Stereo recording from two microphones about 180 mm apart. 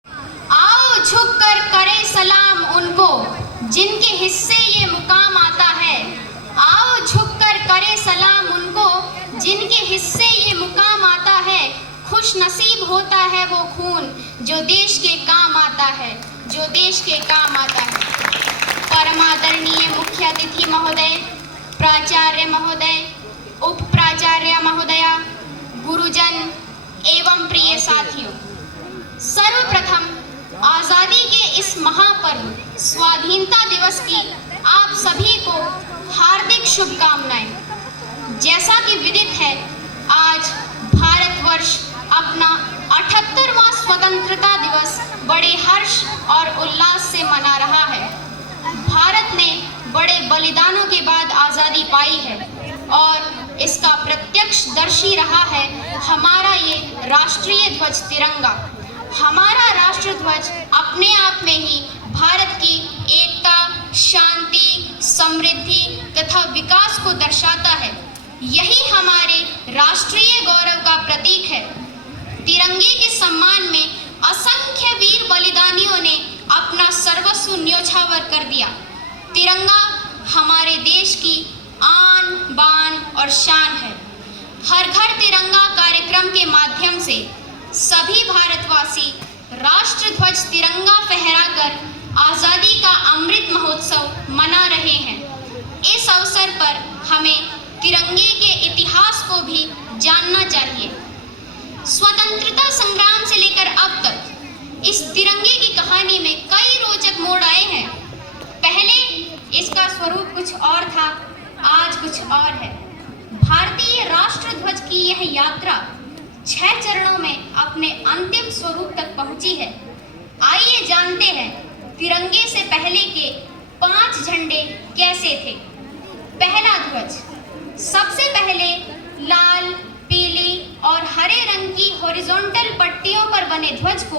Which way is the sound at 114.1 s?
45° left (ahead or behind).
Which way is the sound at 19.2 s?
40° left (ahead or behind).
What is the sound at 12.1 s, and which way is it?
A woman's voice, 40° left (ahead or behind).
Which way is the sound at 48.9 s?
40° left (ahead or behind).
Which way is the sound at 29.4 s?
40° left (ahead or behind).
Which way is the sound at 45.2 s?
40° left (ahead or behind).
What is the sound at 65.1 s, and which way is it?
A woman's voice, 40° left (ahead or behind).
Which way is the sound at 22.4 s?
40° left (ahead or behind).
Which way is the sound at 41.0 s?
40° left (ahead or behind).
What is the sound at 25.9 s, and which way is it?
A woman's voice, 40° left (ahead or behind).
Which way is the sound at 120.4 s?
45° left (ahead or behind).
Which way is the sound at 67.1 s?
45° left (ahead or behind).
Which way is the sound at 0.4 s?
40° left (ahead or behind).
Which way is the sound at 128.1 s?
45° left (ahead or behind).